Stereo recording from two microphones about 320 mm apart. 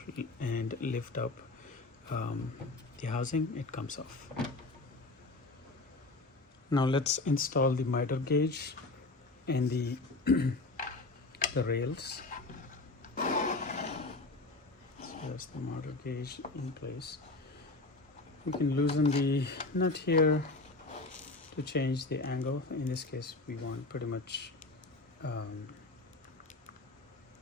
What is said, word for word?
and lift up um, the housing, it comes off. Now let's install the miter gauge and the the rails. So that's the miter gauge in place. We can loosen the nut here to change the angle. In this case, we want pretty much um,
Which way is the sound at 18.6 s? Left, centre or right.
Left.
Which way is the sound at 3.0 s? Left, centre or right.
Left.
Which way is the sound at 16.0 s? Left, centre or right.
Left.